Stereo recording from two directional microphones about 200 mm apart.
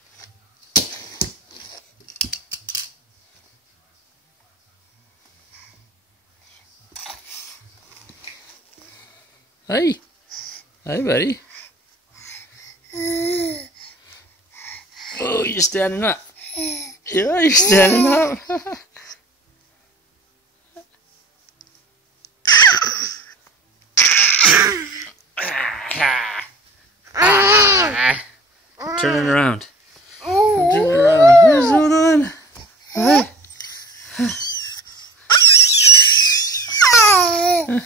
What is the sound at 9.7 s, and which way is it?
Speech, 15° left (ahead or behind).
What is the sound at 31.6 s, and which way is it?
Dog, 5° left (ahead or behind).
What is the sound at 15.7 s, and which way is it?
Speech, 10° left (ahead or behind).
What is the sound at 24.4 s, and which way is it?
Baby laughter, 5° right (ahead or behind).